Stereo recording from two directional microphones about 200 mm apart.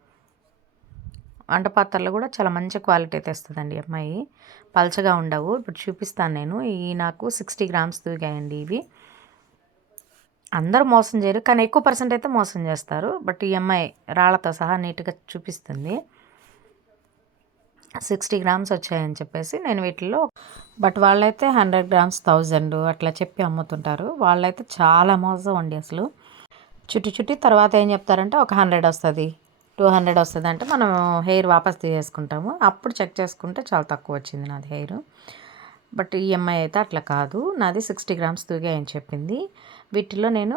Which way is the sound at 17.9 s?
15° right (ahead or behind).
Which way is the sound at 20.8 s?
30° right (ahead or behind).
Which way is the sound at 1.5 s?
15° right (ahead or behind).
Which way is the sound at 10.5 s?
20° right (ahead or behind).